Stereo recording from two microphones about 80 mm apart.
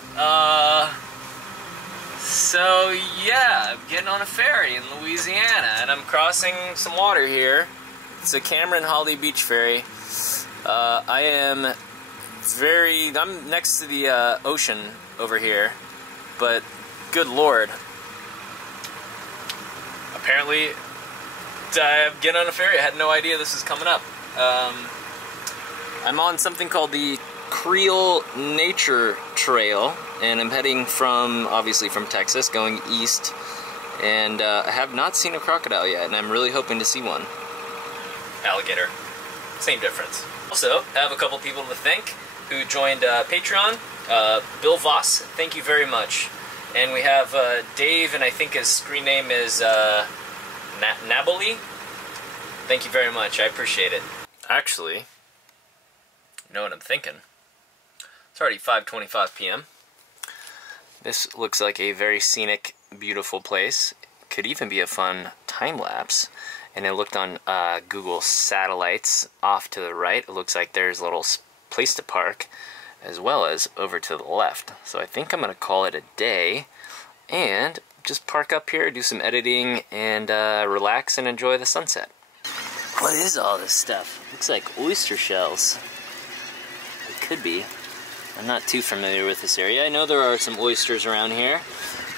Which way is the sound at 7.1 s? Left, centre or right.
Left.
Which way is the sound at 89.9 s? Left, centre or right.
Left.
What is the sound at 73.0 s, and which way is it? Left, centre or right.
Speech, centre.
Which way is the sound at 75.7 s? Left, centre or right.
Centre.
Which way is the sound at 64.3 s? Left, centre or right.
Centre.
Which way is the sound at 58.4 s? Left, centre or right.
Centre.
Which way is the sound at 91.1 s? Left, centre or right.
Left.